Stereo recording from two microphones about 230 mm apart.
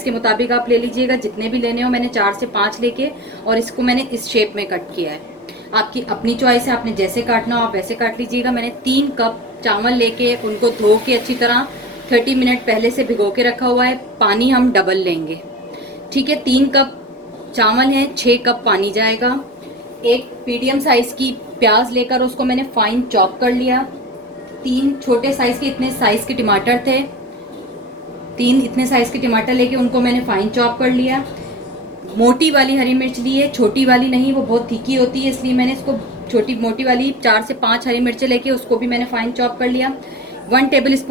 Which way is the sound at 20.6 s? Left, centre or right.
Right.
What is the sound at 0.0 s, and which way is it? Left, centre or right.
A woman's voice, right.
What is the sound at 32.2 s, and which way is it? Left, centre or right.
A woman's voice, right.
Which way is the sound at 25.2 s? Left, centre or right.
Right.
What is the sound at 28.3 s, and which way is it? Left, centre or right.
A woman's voice, right.